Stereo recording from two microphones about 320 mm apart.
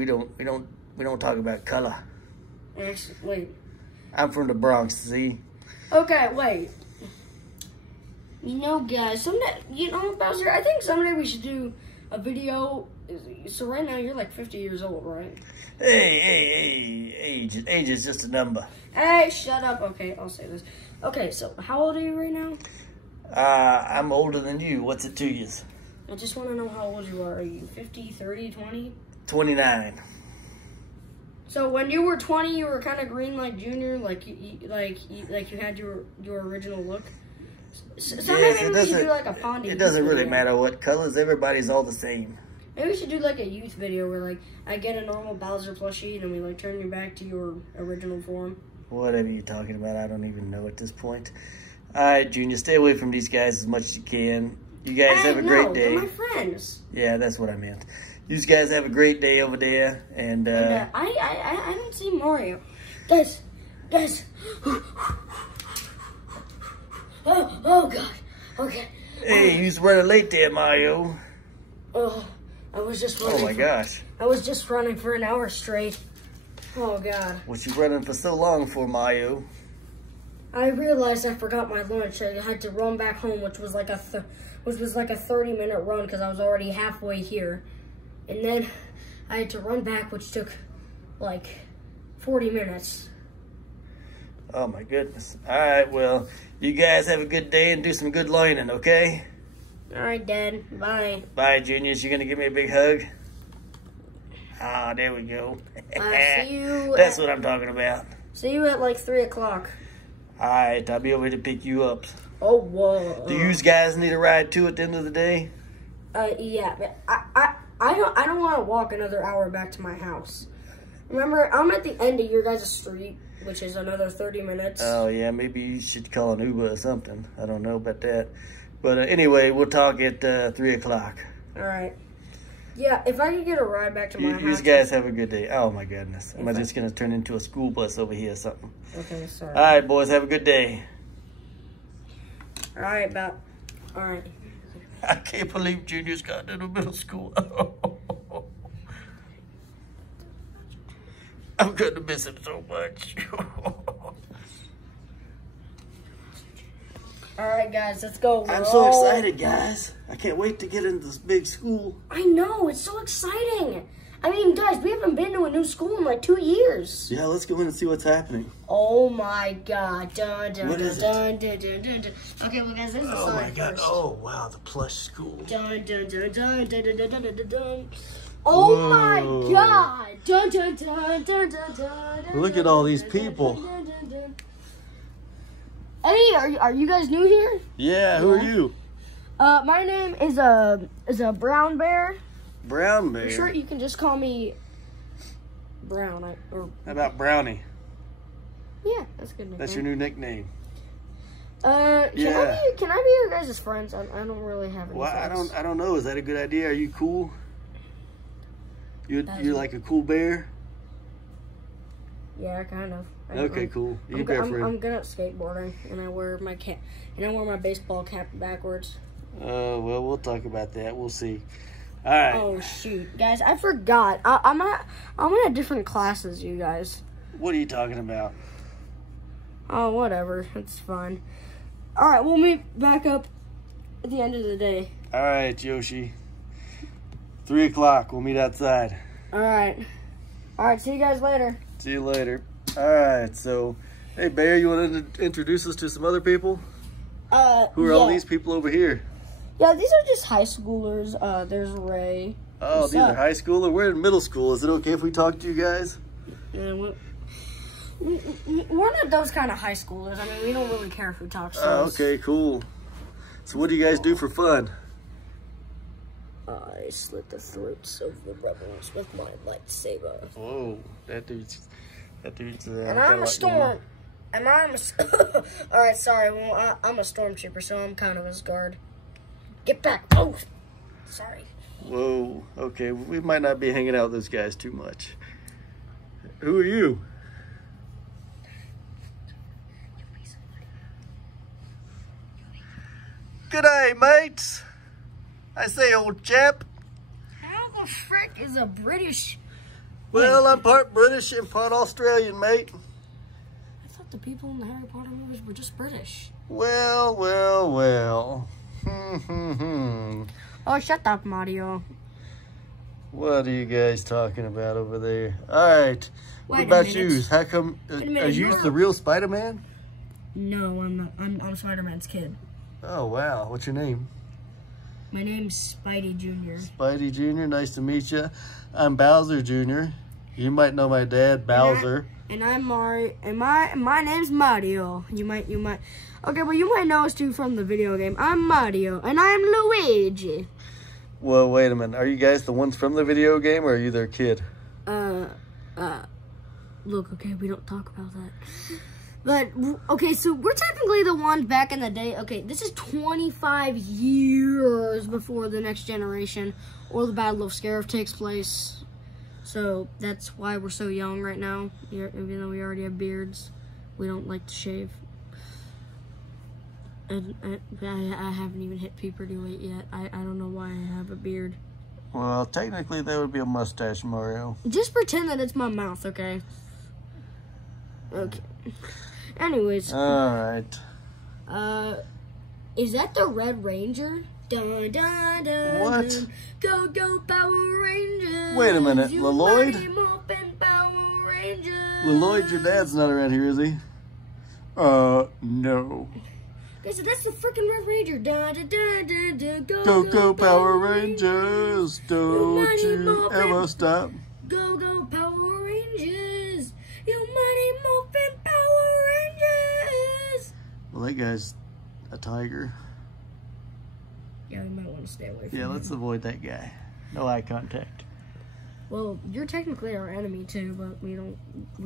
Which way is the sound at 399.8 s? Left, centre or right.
Centre.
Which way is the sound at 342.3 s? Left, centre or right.
Left.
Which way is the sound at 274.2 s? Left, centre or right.
Right.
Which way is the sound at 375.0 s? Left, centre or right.
Centre.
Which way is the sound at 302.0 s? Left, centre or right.
Centre.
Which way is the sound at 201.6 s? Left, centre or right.
Centre.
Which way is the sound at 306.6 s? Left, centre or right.
Centre.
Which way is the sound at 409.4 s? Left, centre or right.
Right.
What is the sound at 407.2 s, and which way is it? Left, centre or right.
Female singing, right.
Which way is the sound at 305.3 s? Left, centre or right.
Centre.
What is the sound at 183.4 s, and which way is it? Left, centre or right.
Speech, left.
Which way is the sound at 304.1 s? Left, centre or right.
Centre.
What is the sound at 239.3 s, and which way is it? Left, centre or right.
A woman's voice, centre.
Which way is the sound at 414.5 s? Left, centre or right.
Right.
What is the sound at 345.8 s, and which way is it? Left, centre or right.
A woman's voice, centre.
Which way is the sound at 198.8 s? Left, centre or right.
Centre.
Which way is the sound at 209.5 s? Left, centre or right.
Left.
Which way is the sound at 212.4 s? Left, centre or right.
Centre.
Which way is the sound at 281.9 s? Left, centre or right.
Centre.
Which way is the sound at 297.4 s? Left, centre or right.
Right.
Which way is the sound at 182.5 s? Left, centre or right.
Centre.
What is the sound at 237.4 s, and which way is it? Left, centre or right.
Speech, centre.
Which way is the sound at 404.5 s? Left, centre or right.
Right.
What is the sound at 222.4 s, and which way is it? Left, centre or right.
A woman's voice, centre.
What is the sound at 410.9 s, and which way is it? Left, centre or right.
Speech, centre.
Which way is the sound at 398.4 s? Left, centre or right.
Right.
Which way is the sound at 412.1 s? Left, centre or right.
Centre.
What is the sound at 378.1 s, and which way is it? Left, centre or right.
A woman's voice, centre.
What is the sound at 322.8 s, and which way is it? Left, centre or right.
Speech, centre.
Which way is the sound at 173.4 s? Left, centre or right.
Centre.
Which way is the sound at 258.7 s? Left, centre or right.
Centre.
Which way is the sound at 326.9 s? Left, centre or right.
Left.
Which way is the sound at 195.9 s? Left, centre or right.
Centre.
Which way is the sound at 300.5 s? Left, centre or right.
Left.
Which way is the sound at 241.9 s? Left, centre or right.
Centre.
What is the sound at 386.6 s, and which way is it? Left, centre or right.
Speech, right.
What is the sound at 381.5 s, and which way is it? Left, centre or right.
A woman's voice, centre.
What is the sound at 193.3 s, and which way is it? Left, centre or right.
A woman's voice, right.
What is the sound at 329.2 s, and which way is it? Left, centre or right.
Speech, left.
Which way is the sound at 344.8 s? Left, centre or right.
Centre.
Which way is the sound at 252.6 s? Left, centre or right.
Centre.